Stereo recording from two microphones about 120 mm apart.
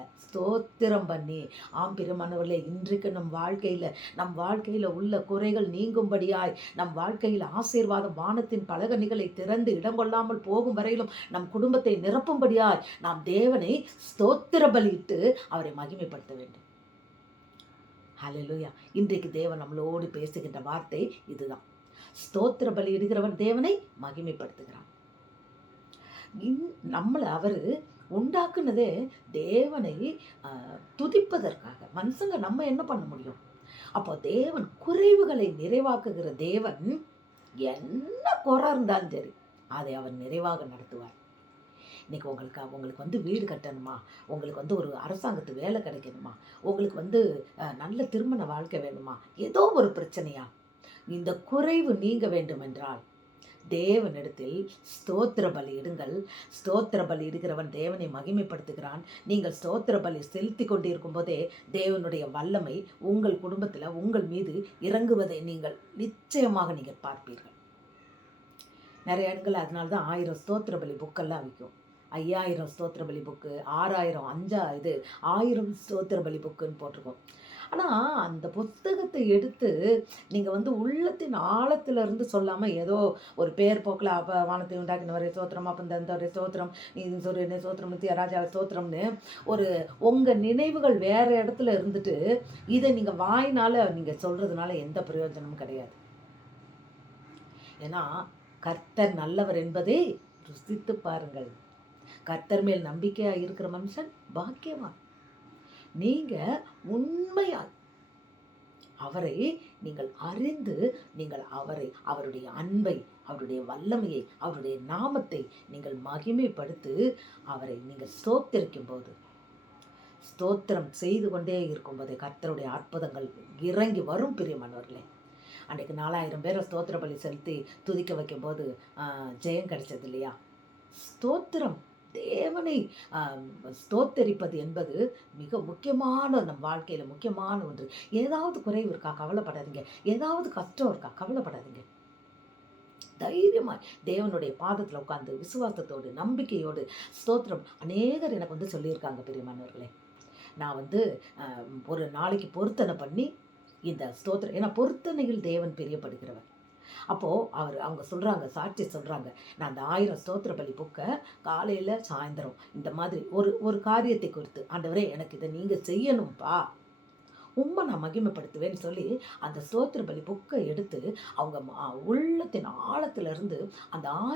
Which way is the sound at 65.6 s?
40° right (ahead or behind).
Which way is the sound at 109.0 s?
40° right (ahead or behind).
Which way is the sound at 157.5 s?
45° right (ahead or behind).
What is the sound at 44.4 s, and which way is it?
Speech, 40° right (ahead or behind).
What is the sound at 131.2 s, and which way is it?
Speech, 45° right (ahead or behind).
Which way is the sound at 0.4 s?
45° right (ahead or behind).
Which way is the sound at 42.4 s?
40° right (ahead or behind).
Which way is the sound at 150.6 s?
45° right (ahead or behind).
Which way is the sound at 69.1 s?
40° right (ahead or behind).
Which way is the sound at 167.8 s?
45° right (ahead or behind).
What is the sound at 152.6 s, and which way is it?
Speech, 45° right (ahead or behind).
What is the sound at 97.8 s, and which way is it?
Speech, 45° right (ahead or behind).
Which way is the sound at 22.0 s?
45° right (ahead or behind).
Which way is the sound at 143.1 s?
45° right (ahead or behind).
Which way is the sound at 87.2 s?
40° right (ahead or behind).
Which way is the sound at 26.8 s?
40° right (ahead or behind).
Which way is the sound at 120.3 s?
45° right (ahead or behind).